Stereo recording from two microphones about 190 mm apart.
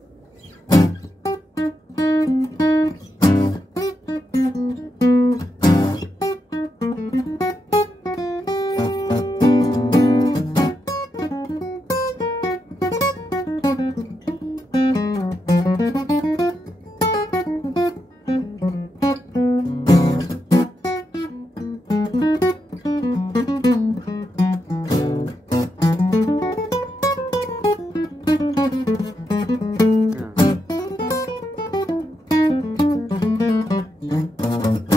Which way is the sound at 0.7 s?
20° left (ahead or behind).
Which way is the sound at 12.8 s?
20° left (ahead or behind).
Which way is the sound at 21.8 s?
20° left (ahead or behind).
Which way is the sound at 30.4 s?
20° left (ahead or behind).